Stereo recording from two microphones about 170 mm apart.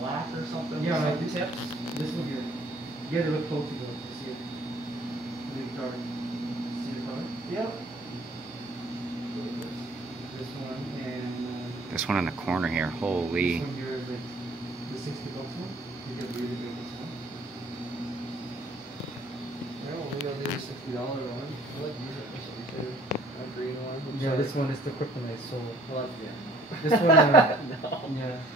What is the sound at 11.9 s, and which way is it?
Speech, 5° right (ahead or behind).